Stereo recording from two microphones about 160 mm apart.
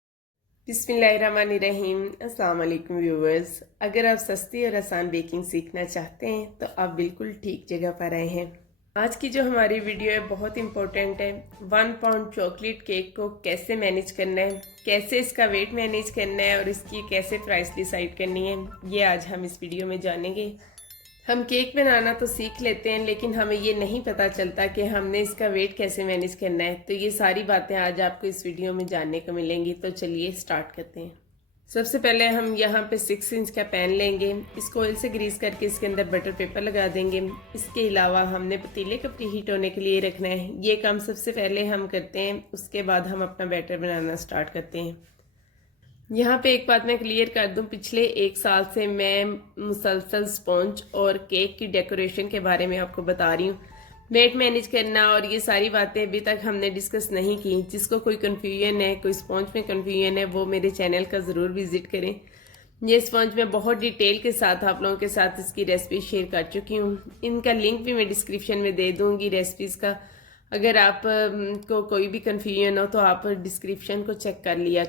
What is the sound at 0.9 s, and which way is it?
A woman's voice, 55° left (ahead or behind).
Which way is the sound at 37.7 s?
55° left (ahead or behind).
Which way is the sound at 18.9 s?
45° left (ahead or behind).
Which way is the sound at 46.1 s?
60° left (ahead or behind).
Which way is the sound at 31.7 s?
65° left (ahead or behind).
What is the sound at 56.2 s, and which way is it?
A woman's voice, 65° left (ahead or behind).